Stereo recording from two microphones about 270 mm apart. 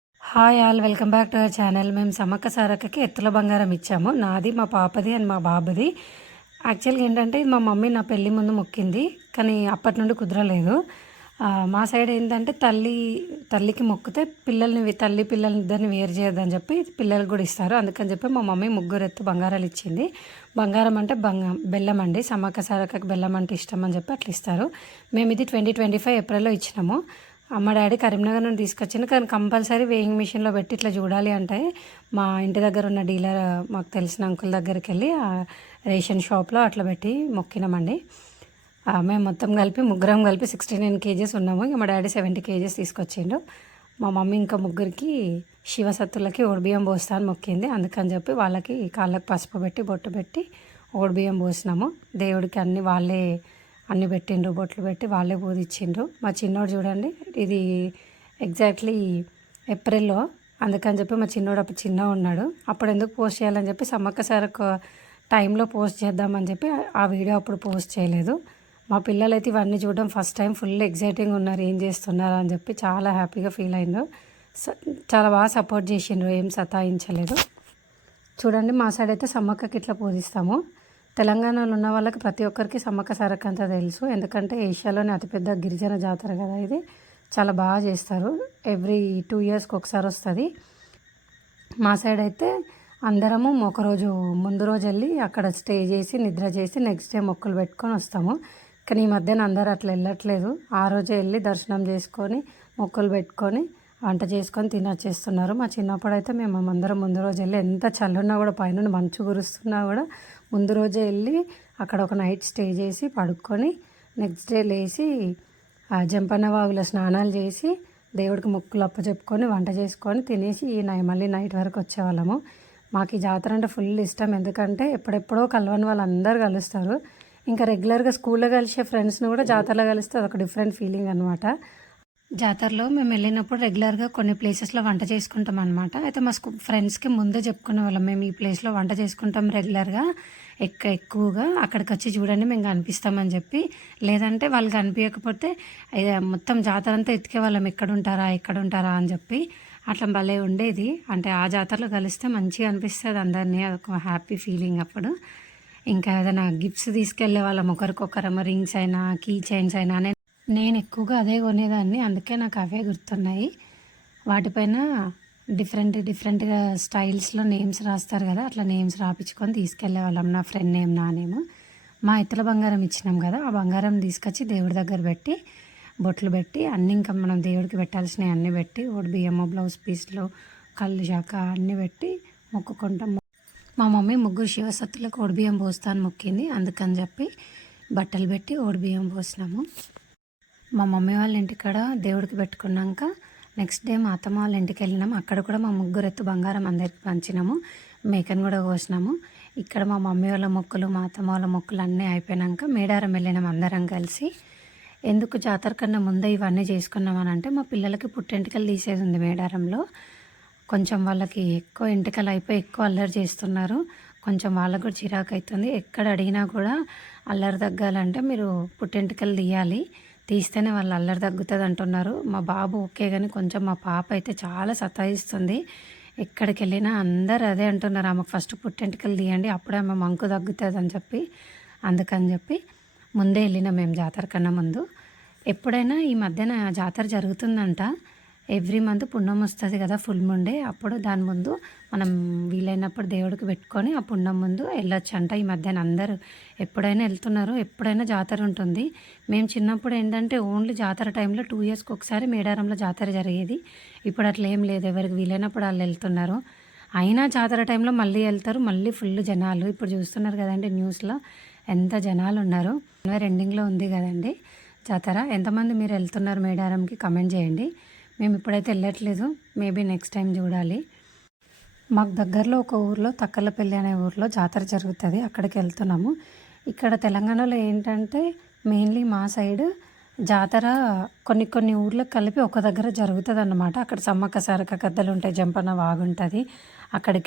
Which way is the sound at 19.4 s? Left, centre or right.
Right.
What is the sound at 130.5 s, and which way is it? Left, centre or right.
A woman's voice, centre.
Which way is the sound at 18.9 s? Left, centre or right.
Right.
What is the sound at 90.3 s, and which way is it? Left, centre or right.
A woman's voice, centre.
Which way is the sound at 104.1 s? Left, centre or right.
Centre.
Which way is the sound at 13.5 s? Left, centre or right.
Centre.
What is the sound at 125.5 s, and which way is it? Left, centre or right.
A woman's voice, centre.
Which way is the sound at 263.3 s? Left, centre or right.
Centre.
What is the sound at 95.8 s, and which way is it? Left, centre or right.
A woman's voice, centre.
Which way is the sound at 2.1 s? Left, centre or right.
Right.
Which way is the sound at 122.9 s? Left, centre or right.
Centre.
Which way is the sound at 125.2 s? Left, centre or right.
Centre.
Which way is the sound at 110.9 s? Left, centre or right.
Centre.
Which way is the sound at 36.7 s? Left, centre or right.
Centre.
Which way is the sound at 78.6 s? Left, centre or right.
Centre.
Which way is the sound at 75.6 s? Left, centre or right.
Centre.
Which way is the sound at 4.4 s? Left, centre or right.
Right.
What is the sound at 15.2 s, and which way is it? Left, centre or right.
Speech, right.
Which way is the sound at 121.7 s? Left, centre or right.
Centre.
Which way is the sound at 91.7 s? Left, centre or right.
Centre.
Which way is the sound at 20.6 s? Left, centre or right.
Centre.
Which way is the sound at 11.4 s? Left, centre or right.
Centre.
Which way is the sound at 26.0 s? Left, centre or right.
Right.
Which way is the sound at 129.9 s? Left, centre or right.
Centre.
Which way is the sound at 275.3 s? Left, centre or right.
Centre.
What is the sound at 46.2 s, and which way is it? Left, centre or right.
Speech, right.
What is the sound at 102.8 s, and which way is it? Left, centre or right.
A woman's voice, centre.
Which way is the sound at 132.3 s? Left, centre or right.
Centre.